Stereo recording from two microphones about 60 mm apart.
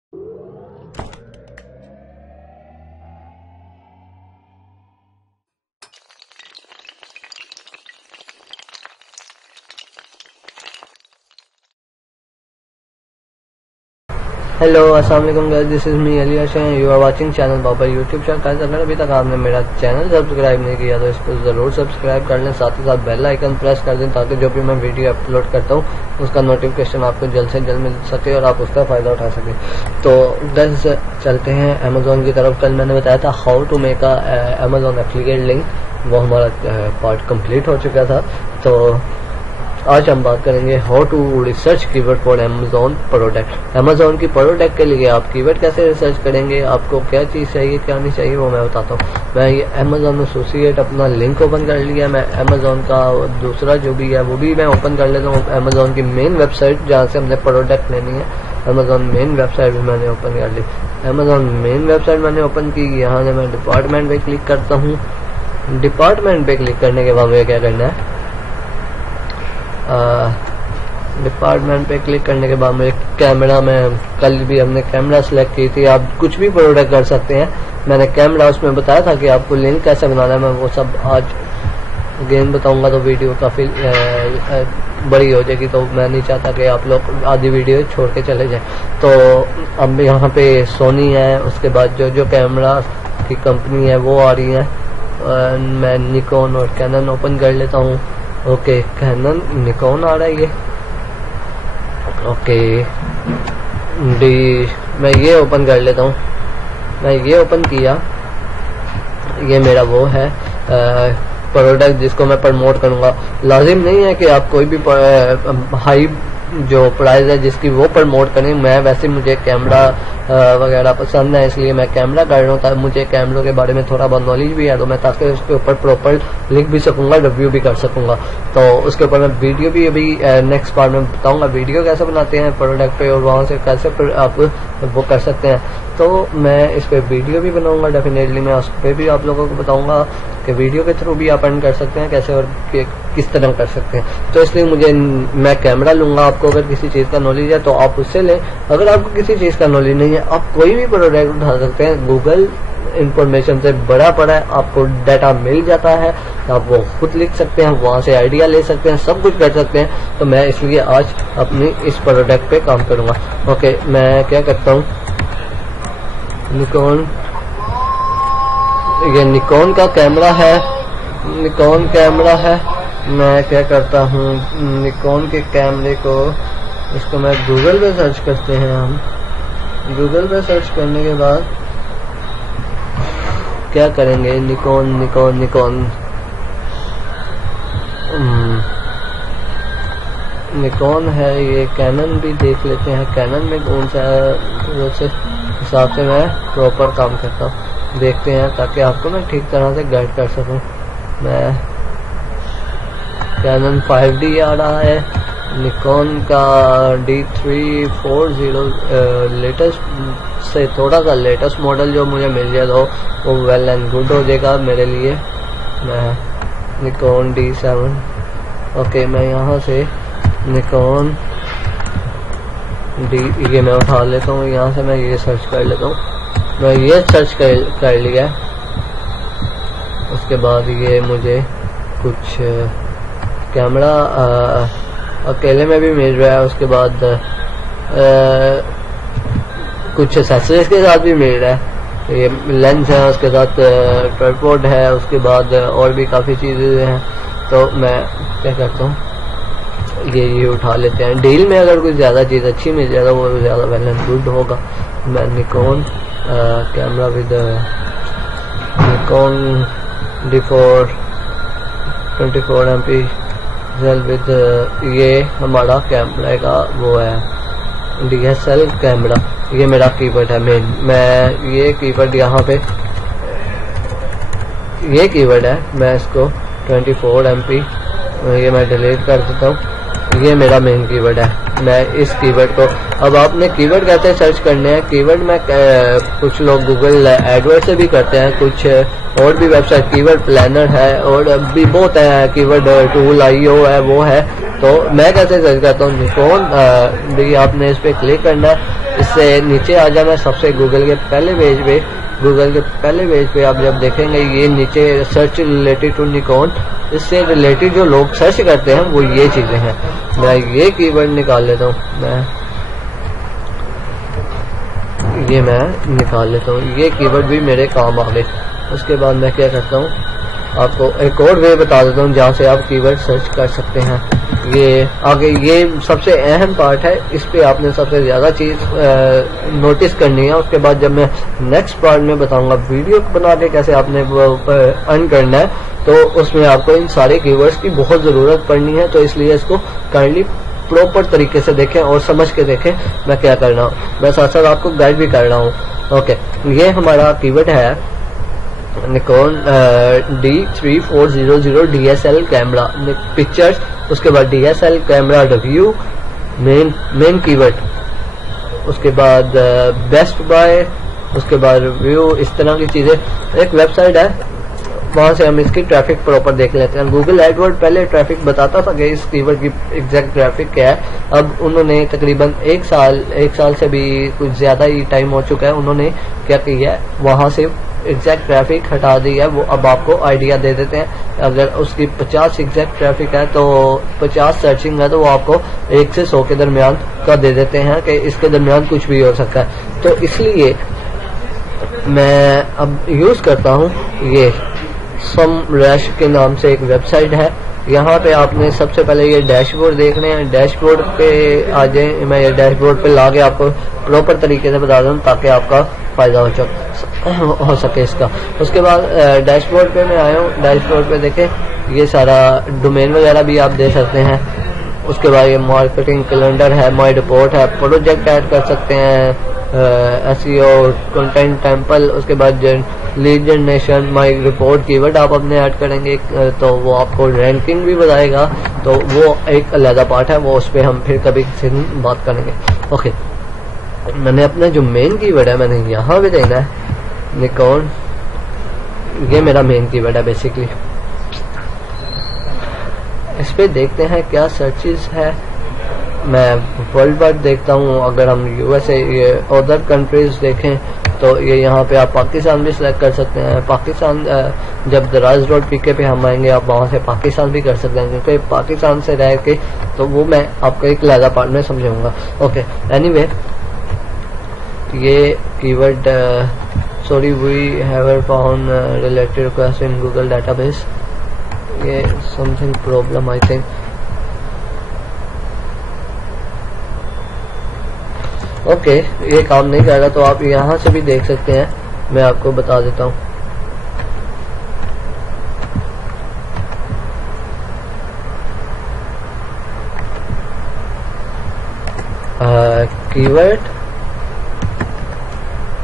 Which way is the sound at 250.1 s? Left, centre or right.
Left.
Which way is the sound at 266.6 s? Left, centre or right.
Left.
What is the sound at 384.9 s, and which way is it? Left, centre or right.
A man's voice, centre.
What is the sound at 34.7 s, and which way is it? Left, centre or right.
Speech, right.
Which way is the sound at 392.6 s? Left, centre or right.
Left.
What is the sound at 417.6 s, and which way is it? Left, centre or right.
A man's voice, centre.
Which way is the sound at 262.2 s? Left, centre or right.
Left.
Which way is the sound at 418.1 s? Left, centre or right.
Centre.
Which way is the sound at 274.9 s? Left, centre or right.
Centre.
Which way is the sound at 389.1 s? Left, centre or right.
Right.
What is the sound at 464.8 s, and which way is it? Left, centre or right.
A man's voice, centre.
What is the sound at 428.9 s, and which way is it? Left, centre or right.
Speech, centre.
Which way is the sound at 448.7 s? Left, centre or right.
Centre.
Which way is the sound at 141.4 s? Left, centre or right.
Centre.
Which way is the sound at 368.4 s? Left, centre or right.
Left.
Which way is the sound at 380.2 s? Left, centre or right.
Centre.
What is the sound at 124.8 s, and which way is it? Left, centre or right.
A man's voice, left.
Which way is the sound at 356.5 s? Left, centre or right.
Centre.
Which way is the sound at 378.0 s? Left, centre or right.
Centre.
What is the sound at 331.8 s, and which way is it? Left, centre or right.
Speech, centre.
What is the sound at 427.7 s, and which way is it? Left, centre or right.
A man's voice, centre.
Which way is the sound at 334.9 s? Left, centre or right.
Centre.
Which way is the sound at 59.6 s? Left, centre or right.
Centre.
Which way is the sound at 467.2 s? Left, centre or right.
Left.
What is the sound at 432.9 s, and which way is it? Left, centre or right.
Speech, centre.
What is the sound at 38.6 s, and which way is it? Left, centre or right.
A man's voice, left.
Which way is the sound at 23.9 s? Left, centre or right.
Centre.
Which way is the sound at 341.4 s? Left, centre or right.
Left.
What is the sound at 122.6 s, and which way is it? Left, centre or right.
Speech, centre.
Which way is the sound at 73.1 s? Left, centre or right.
Centre.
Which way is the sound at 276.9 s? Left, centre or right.
Left.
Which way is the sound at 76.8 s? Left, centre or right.
Left.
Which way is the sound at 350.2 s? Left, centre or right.
Centre.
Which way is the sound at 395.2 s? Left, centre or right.
Centre.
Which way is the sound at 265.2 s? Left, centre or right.
Left.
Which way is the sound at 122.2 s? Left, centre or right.
Centre.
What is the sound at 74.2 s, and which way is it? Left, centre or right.
A man's voice, centre.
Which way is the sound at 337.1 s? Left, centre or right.
Left.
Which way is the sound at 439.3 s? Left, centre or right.
Centre.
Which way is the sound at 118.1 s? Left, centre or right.
Centre.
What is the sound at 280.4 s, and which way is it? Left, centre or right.
A man's voice, centre.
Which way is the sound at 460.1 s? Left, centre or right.
Centre.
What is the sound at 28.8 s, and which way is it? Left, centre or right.
A man's voice, centre.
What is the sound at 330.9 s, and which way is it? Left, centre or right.
A man's voice, centre.